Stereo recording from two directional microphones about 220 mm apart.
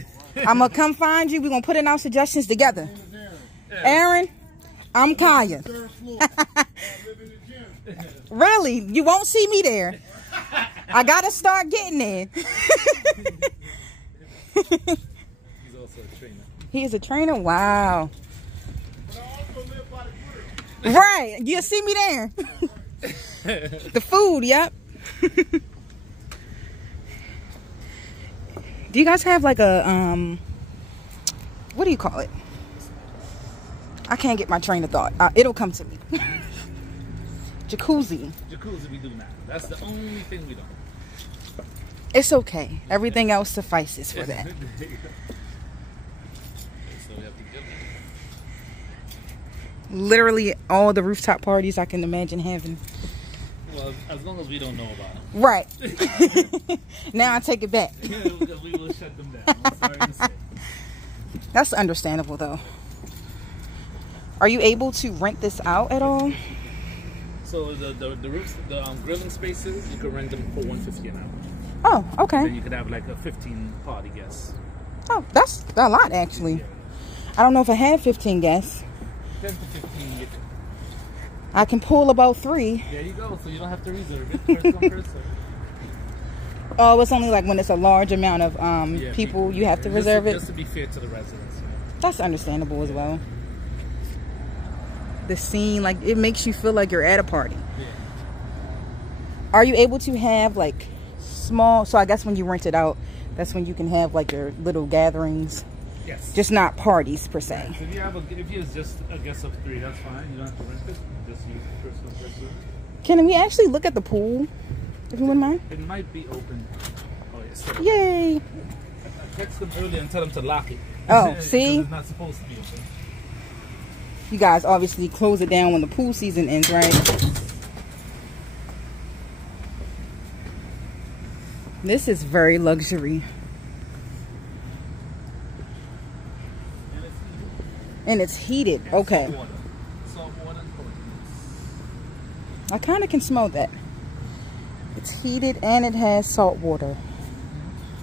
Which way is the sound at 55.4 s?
15° left (ahead or behind).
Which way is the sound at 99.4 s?
25° left (ahead or behind).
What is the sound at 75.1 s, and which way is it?
Speech, 15° left (ahead or behind).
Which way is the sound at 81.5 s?
25° left (ahead or behind).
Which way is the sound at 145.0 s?
20° left (ahead or behind).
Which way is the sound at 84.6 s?
30° left (ahead or behind).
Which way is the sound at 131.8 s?
25° left (ahead or behind).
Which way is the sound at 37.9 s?
30° left (ahead or behind).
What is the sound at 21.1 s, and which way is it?
Speech, 5° left (ahead or behind).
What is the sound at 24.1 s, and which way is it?
Speech, 25° left (ahead or behind).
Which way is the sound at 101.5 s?
20° left (ahead or behind).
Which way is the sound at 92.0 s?
25° left (ahead or behind).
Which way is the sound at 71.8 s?
10° left (ahead or behind).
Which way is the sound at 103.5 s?
10° right (ahead or behind).